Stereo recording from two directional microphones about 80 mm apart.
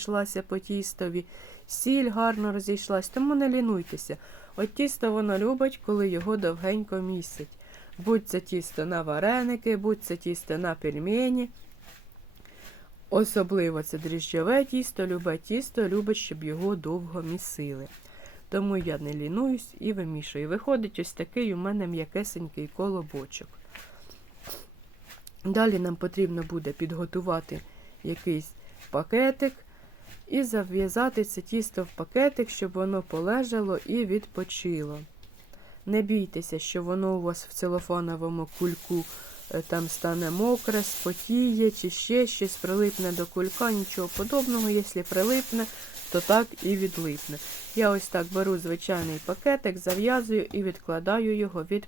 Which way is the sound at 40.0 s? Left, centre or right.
Right.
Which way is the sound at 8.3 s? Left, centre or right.
Right.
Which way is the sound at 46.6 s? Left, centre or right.
Right.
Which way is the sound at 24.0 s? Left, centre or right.
Right.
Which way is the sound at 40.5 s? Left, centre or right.
Right.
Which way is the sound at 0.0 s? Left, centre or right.
Right.